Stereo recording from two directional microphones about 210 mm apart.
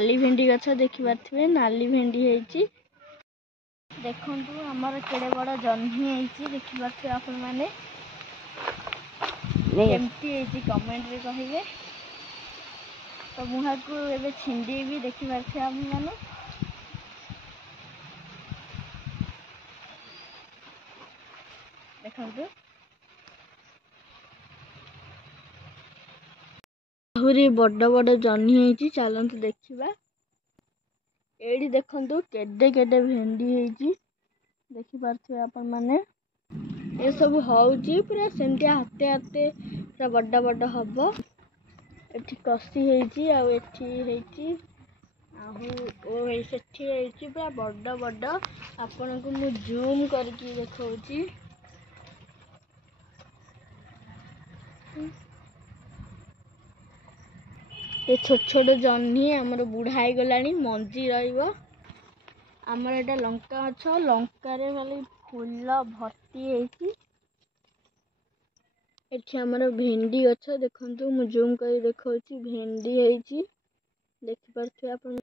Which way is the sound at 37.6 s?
40° left (ahead or behind).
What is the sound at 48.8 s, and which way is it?
Speech, 35° left (ahead or behind).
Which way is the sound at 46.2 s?
30° left (ahead or behind).